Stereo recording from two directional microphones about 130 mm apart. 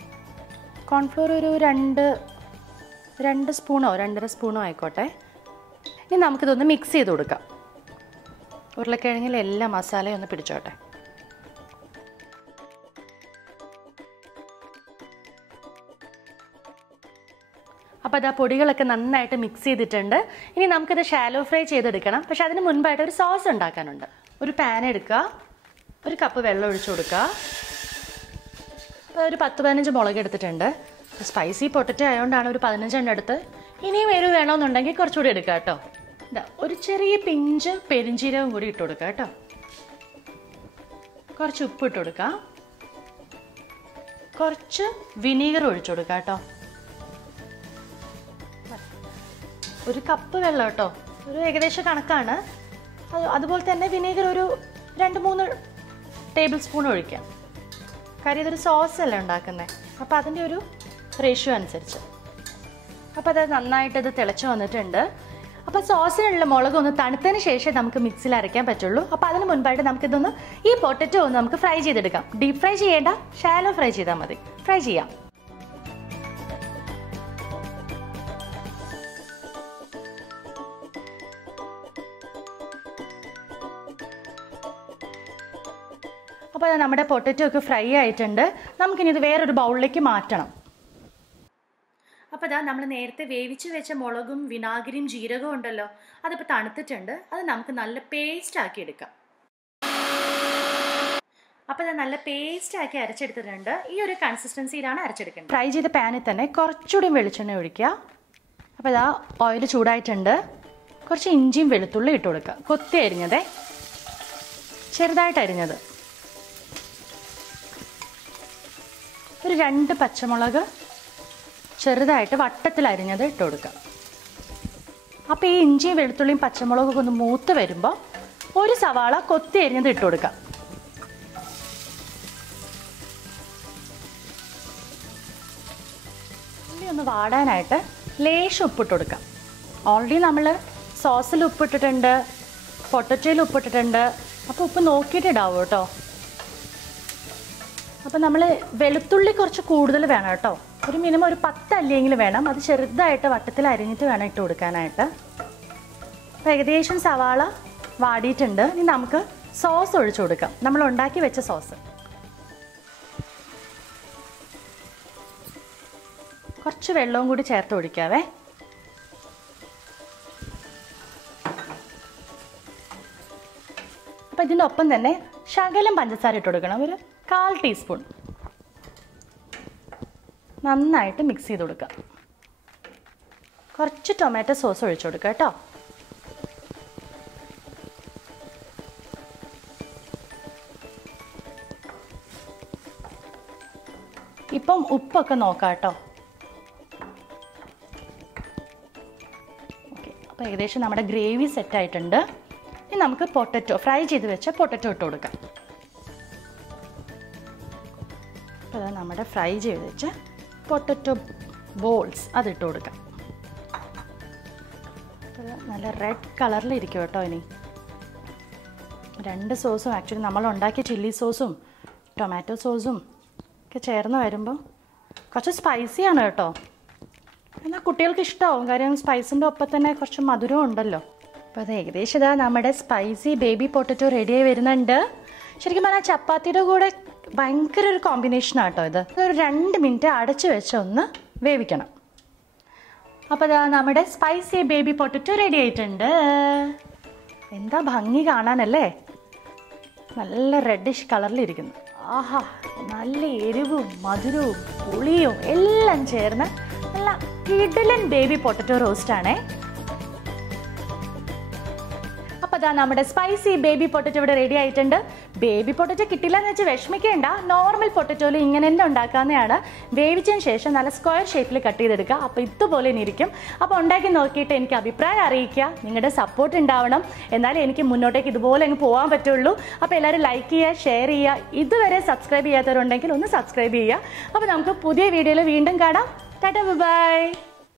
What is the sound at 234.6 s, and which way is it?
A woman's voice, 30° left (ahead or behind).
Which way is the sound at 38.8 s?
30° left (ahead or behind).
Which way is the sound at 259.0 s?
25° left (ahead or behind).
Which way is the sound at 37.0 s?
40° left (ahead or behind).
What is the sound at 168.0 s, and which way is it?
A woman's voice, 35° left (ahead or behind).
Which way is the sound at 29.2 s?
30° left (ahead or behind).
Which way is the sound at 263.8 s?
35° left (ahead or behind).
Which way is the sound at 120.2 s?
35° left (ahead or behind).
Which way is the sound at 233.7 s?
25° left (ahead or behind).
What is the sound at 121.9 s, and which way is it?
Stir, 35° left (ahead or behind).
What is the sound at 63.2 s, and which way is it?
A woman's voice, 30° left (ahead or behind).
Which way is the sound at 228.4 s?
30° left (ahead or behind).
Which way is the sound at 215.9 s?
30° left (ahead or behind).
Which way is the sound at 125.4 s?
45° left (ahead or behind).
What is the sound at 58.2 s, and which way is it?
A woman's voice, 30° left (ahead or behind).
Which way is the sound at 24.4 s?
40° left (ahead or behind).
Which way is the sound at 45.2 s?
45° left (ahead or behind).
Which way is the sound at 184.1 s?
30° left (ahead or behind).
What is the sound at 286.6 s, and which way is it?
A woman's voice, 25° left (ahead or behind).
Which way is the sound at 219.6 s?
25° left (ahead or behind).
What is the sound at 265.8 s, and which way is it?
A woman's voice, 25° left (ahead or behind).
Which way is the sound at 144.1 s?
25° left (ahead or behind).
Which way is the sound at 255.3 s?
5° left (ahead or behind).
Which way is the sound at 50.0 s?
30° left (ahead or behind).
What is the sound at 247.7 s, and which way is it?
A woman's voice, 30° left (ahead or behind).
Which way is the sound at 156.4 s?
40° left (ahead or behind).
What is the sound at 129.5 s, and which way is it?
Stir, 35° left (ahead or behind).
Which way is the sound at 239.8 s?
35° left (ahead or behind).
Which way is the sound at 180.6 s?
35° left (ahead or behind).